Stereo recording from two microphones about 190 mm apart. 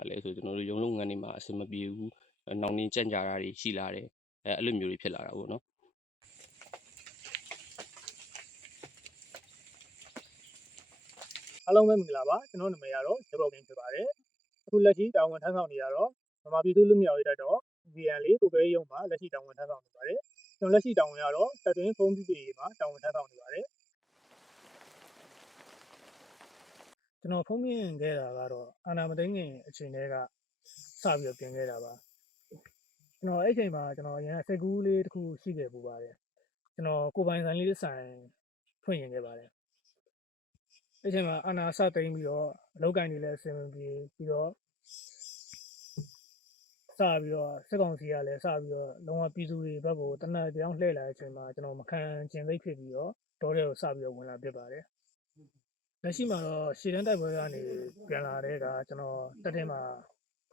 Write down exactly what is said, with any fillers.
ဘာလဲဆိုကျွန်တော်တို့ရုံလုပ်ငန်းတွေမှာအဆင်မပြေဘူးနောင်နေကြံ့ကြတာတွေရှိလာတယ်အဲအဲ့လိုမျိုးတွေဖြစ်လာတာပေါ့နော်အားလုံးပဲမင်္ဂလာပါကျွန်တော်နာမည်ကတော့ရေဘော်ကင်းဖြစ်ပါတယ်အခုလက်ရှိတာဝန်ထမ်းဆောင်နေရတော့ဗမာပြည်သူ့လူမျိုးရေးတက်တော့ ဗီ အန် လေးကိုပဲရုံမှာလက်ရှိတာဝန်ထမ်းဆောင်နေပါတယ်ကျွန်တော်လက်ရှိတာဝန်ရတော့တက်တွင်းဖုန်းပြုပြီးမှာတာဝန်ထမ်းဆောင်နေပါတယ်ကျွန်တော်ဖုန်းမြင်ခဲ့တာကတော့အာနာမသိငင်အချိန်တွေကစပြီးတော့ပြင်ခဲ့တာပါကျွန်တော်အဲ့ချိန်မှာကျွန်တော်အရင်စိတ်ကူးလေးတစ်ခုရှိခဲ့ပူပါတယ်ကျွန်တော်ကိုပိုင်ဆိုင်လေးဆိုင်ဖွင့်ရင်ခဲ့ပါတယ်အဲ့ချိန်မှာအာနာစသိမ်းပြီးတော့အလုပ်ကိုင်တွေလည်းအဆင်ပြေပြီးတော့စပြီးတော့စက်ကောင်စီကလည်းစပြီးတော့လုံးဝပြည်သူတွေဘက်ကိုတနက်ပြောင်းလှည့်လာတဲ့အချိန်မှာကျွန်တော်မခံကျင်သိဖြစ်ပြီးတော့ဒေါ်တွေကိုစပြီးတော့ဝင်လာဖြစ်ပါတယ်လက်ရှိမှာတော့ရှေ့တန်းတိုက်ပွဲကနေပြန်လာတဲ့ကကျွန်တော်တက်တဲ့မှာ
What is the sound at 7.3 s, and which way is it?
Tick-tock, 20° left (ahead or behind).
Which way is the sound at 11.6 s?
Centre (ahead or behind).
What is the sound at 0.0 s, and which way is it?
Speech, 40° left (ahead or behind).